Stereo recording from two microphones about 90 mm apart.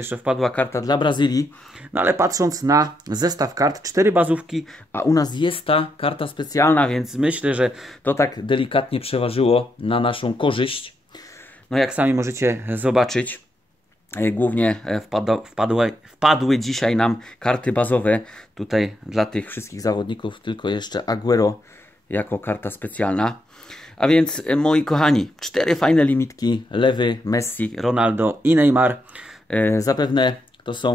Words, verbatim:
Jeszcze wpadła karta dla Brazylii, no ale patrząc na zestaw kart, cztery bazówki, a u nas jest ta karta specjalna, więc myślę, że to tak delikatnie przeważyło na naszą korzyść. No jak sami możecie zobaczyć, głównie wpadło, wpadły, wpadły dzisiaj nam karty bazowe. Tutaj dla tych wszystkich zawodników tylko jeszcze Agüero jako karta specjalna. A więc moi kochani, cztery fajne limitki, lewy, Messi, Ronaldo i Neymar. Zapewne to są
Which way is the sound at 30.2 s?
60° left (ahead or behind).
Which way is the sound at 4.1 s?
20° right (ahead or behind).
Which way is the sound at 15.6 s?
5° right (ahead or behind).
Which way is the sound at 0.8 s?
55° left (ahead or behind).